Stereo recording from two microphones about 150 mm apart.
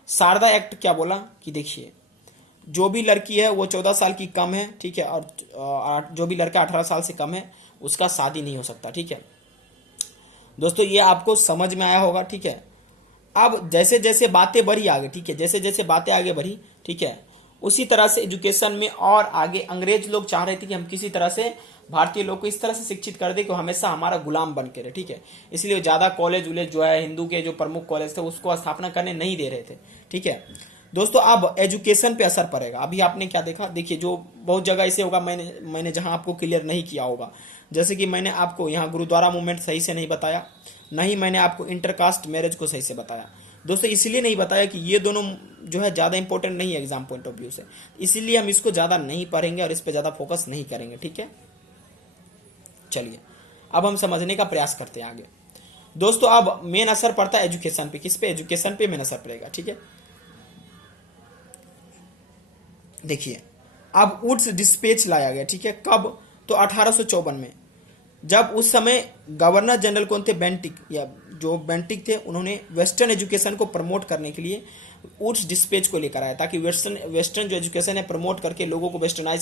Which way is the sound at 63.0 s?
55° left (ahead or behind).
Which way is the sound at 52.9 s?
50° left (ahead or behind).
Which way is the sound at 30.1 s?
60° left (ahead or behind).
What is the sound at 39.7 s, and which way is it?
A man's voice, 55° left (ahead or behind).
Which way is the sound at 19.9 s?
35° left (ahead or behind).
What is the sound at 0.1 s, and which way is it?
Speech, 45° left (ahead or behind).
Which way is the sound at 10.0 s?
45° left (ahead or behind).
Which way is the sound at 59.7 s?
55° left (ahead or behind).